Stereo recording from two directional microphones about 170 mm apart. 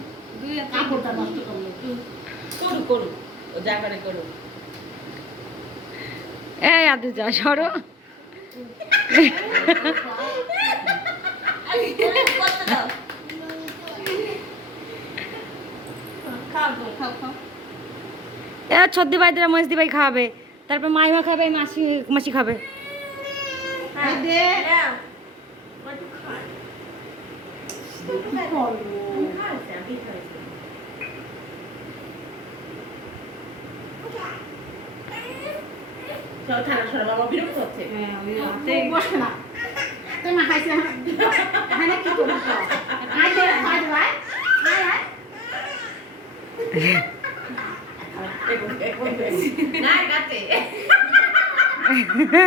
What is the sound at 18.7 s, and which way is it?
A woman's voice, 25° right (ahead or behind).